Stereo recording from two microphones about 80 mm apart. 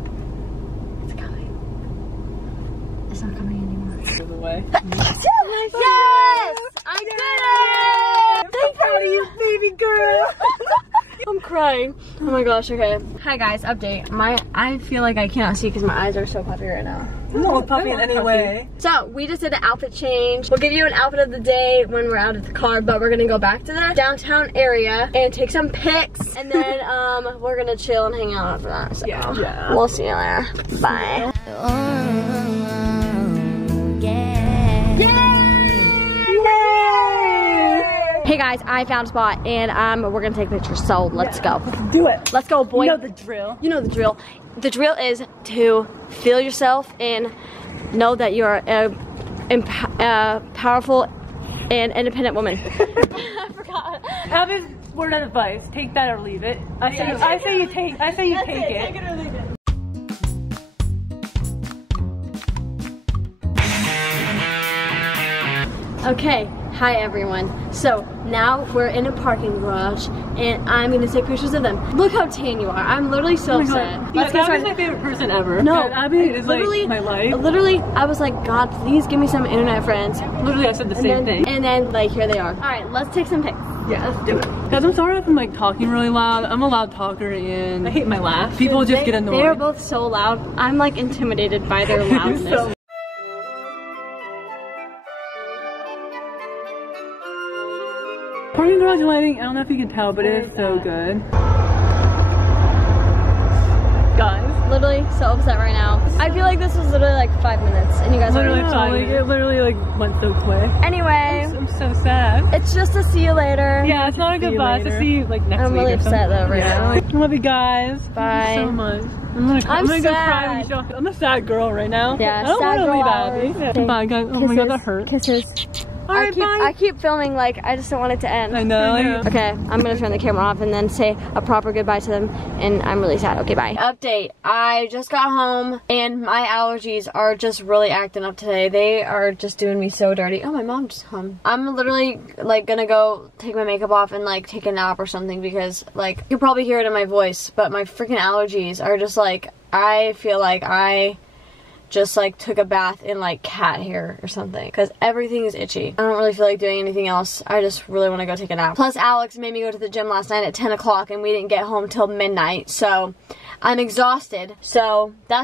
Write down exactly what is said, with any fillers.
It's coming. It's not coming anymore. Out of the way. Yes! Yes! I did it! I'm proud of you, baby girl. I'm crying. Oh my gosh, okay. Hi guys, update. My I feel like I cannot see because my eyes are so puffy right now. No, puffy in any way. So, we just did an outfit change. We'll give you an outfit of the day when we're out of the car, but we're gonna go back to the downtown area and take some pics, and then um, we're gonna chill and hang out after that. So, yeah. yeah. We'll see you later. Bye. Hey guys, I found a spot and um, we're gonna take pictures, so let's yeah. go. Let's do it. Let's go, boy. You know the drill. You know the drill. The drill is to feel yourself and know that you're a, a powerful and independent woman. I forgot. Have his word of advice. Take that or leave it. I say, yeah, I say you take. I say you That's take it. it. Take it or leave it. Okay. Hi everyone. So now we're in a parking garage and I'm gonna take pictures of them. Look how tan you are. I'm literally so oh upset. Let's get started. Abby's my favorite person ever. No, Abby is literally like my life. Literally, I was like, God, please give me some internet friends. Literally, I said the and same then, thing. And then, like, here they are. All right, let's take some pics. Yeah, let's do it. Guys, I'm sorry if I'm like talking really loud. I'm a loud talker and I hate my laugh. People Dude, just they, get annoyed. They are both so loud. I'm like intimidated by their loudness. so Parking garage lighting, I don't know if you can tell, but it is so good. Guys. Literally so upset right now. I feel like this was literally like five minutes and you guys literally are like, it literally like went so quick. Anyway. I'm, I'm so sad. It's just to see you later. Yeah, it's not a goodbye. It's to see you like next I'm week. I'm really upset though right yeah. now. I love you guys. Bye. Thank you so much. I'm gonna, I'm I'm gonna go cry when you show up. I'm a sad girl right now. Yeah, I don't want to leave Abby. Yeah. Bye guys. Oh Kisses. my god, that hurt. Kisses. All right, I, keep, I keep filming, like, I just don't want it to end. I know, I know. Okay, I'm gonna turn the camera off and then say a proper goodbye to them, and I'm really sad. Okay, bye. Update, I just got home, and my allergies are just really acting up today. They are just doing me so dirty. Oh, my mom just home. I'm literally, like, gonna go take my makeup off and, like, take a nap or something because, like, you'll probably hear it in my voice, but my freaking allergies are just, like, I feel like I... just like took a bath in like cat hair or something because everything is itchy. I don't really feel like doing anything else. I just really want to go take a nap. Plus Alex made me go to the gym last night at ten o'clock and we didn't get home till midnight, so I'm exhausted. So that's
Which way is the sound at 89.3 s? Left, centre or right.
Centre.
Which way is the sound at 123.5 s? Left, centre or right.
Right.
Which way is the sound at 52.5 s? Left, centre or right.
Centre.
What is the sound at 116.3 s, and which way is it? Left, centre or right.
Speech, centre.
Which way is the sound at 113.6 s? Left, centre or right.
Centre.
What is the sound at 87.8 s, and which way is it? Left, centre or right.
A woman's voice, centre.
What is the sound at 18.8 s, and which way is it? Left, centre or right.
A woman's voice, centre.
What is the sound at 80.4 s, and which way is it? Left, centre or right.
Speech, centre.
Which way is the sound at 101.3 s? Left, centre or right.
Centre.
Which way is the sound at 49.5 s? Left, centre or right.
Centre.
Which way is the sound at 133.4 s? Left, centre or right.
Centre.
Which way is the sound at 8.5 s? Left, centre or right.
Left.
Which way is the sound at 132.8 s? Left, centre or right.
Centre.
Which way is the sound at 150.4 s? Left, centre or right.
Centre.